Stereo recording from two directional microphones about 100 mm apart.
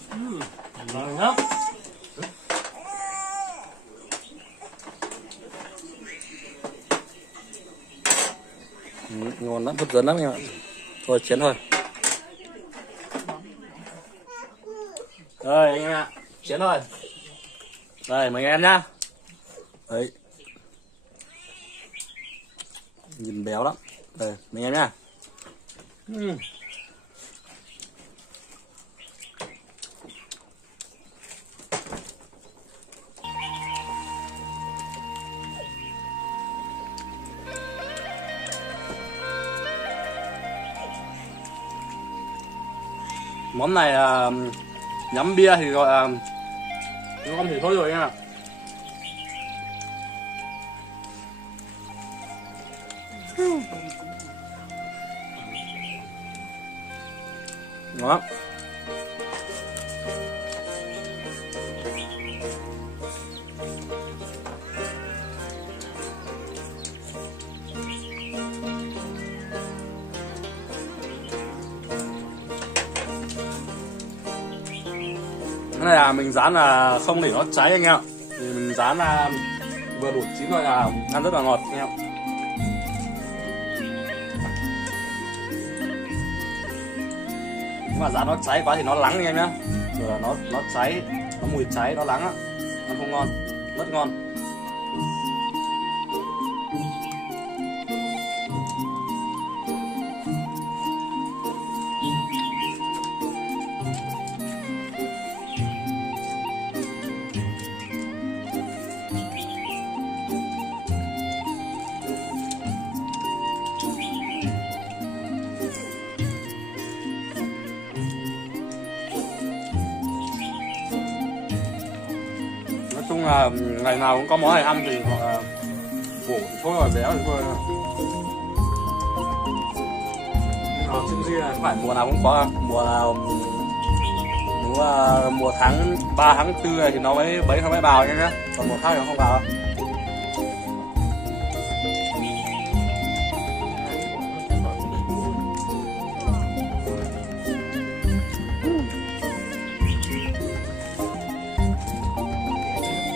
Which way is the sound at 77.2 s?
45° left (ahead or behind).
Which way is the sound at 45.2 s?
10° left (ahead or behind).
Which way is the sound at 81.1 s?
20° left (ahead or behind).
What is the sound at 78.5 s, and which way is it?
Music, 10° left (ahead or behind).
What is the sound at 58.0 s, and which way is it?
Speech, 25° left (ahead or behind).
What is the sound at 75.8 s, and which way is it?
A man's voice, 20° left (ahead or behind).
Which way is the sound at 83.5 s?
Centre (ahead or behind).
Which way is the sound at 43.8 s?
10° left (ahead or behind).